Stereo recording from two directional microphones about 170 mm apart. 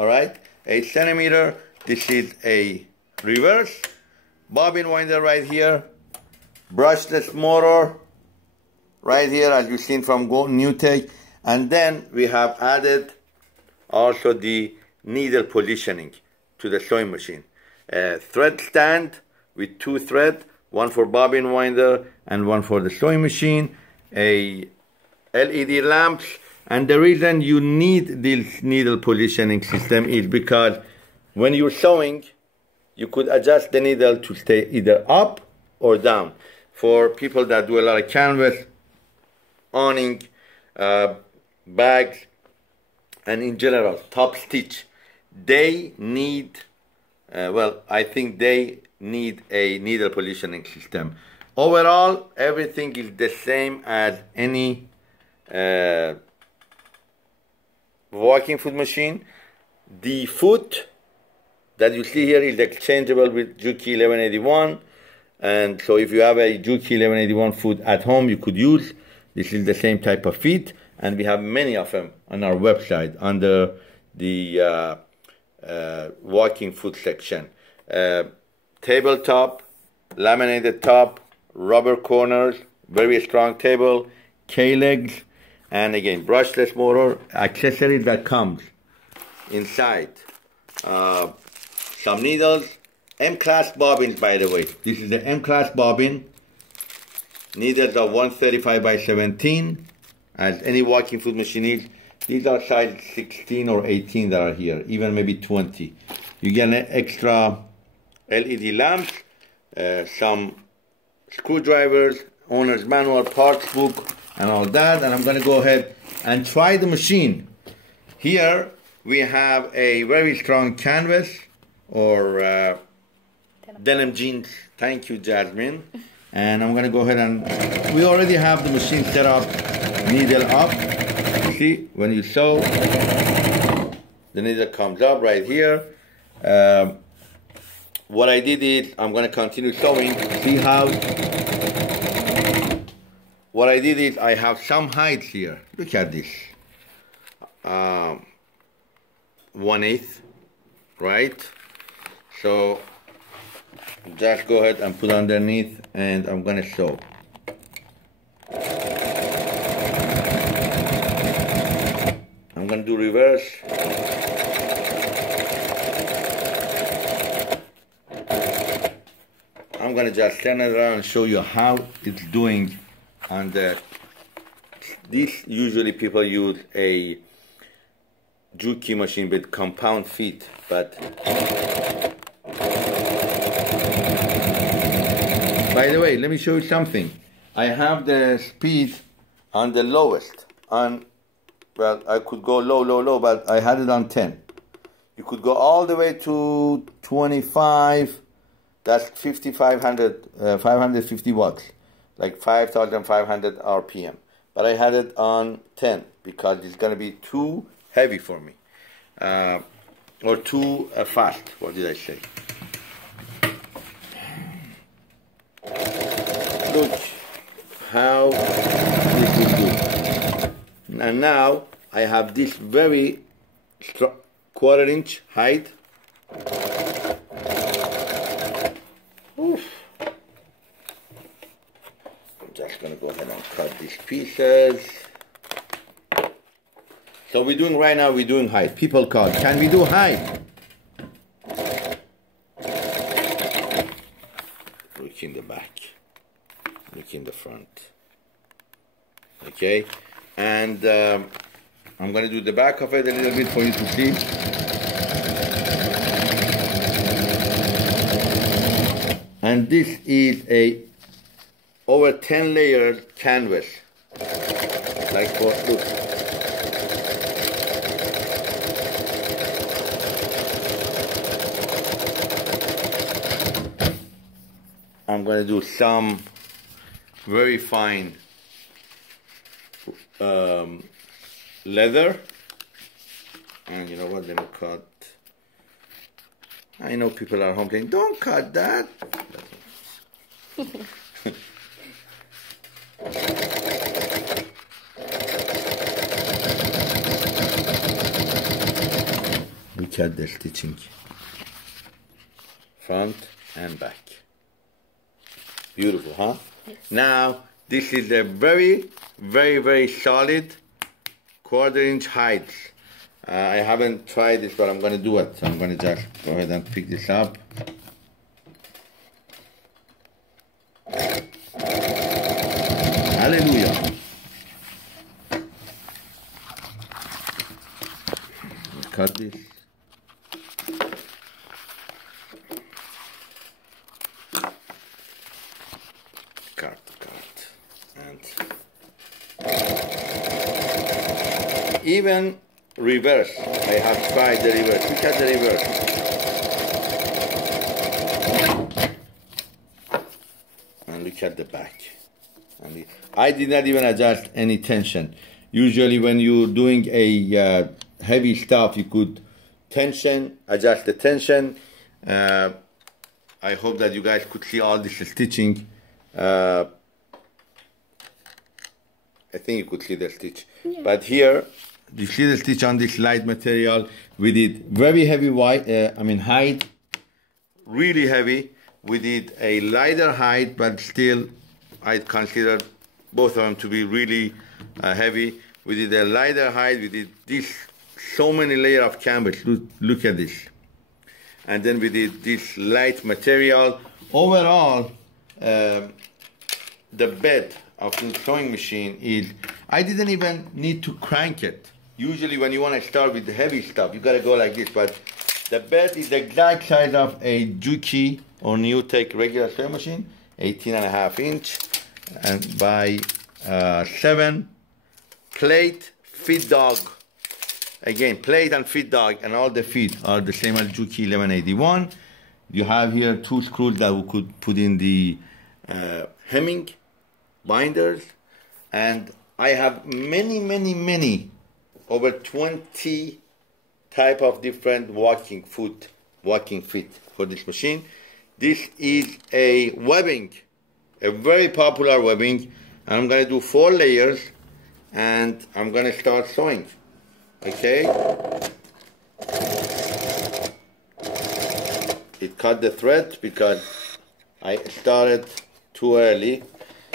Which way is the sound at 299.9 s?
50° left (ahead or behind).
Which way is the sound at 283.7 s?
60° left (ahead or behind).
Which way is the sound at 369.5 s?
45° left (ahead or behind).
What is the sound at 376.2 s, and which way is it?
A man's voice, 65° left (ahead or behind).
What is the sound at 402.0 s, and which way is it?
Speech, 40° left (ahead or behind).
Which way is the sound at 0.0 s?
35° left (ahead or behind).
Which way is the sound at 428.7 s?
65° left (ahead or behind).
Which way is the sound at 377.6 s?
65° left (ahead or behind).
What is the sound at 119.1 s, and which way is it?
Speech, 60° left (ahead or behind).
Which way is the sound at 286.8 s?
55° left (ahead or behind).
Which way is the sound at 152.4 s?
65° left (ahead or behind).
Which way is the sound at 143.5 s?
50° left (ahead or behind).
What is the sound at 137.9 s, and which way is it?
Speech, 55° left (ahead or behind).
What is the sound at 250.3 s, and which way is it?
Speech, 65° left (ahead or behind).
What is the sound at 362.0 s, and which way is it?
A man's voice, 65° left (ahead or behind).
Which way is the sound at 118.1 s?
50° left (ahead or behind).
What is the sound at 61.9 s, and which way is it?
Speech, centre (ahead or behind).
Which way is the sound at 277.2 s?
55° left (ahead or behind).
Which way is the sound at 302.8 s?
55° left (ahead or behind).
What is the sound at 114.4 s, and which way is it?
Speech, 65° left (ahead or behind).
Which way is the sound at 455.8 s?
45° left (ahead or behind).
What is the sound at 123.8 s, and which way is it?
Speech, 65° left (ahead or behind).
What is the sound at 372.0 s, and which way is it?
A man's voice, 65° left (ahead or behind).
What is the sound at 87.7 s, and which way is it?
Speech, 20° left (ahead or behind).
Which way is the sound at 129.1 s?
40° left (ahead or behind).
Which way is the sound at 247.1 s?
50° left (ahead or behind).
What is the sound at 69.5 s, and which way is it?
Speech, 5° right (ahead or behind).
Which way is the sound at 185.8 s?
60° left (ahead or behind).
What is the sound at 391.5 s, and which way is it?
Speech, 60° left (ahead or behind).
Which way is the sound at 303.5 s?
60° left (ahead or behind).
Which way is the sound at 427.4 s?
50° left (ahead or behind).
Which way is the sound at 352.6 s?
45° left (ahead or behind).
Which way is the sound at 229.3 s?
60° left (ahead or behind).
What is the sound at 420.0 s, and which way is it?
Speech, 60° left (ahead or behind).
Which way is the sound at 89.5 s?
70° left (ahead or behind).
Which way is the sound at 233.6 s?
70° left (ahead or behind).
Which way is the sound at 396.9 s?
50° left (ahead or behind).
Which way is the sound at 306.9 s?
60° left (ahead or behind).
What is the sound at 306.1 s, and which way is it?
Speech, 40° left (ahead or behind).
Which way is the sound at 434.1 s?
55° left (ahead or behind).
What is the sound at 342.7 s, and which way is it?
A man's voice, 60° left (ahead or behind).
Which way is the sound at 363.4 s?
45° left (ahead or behind).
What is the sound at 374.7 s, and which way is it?
Speech, 35° left (ahead or behind).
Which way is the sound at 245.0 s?
60° left (ahead or behind).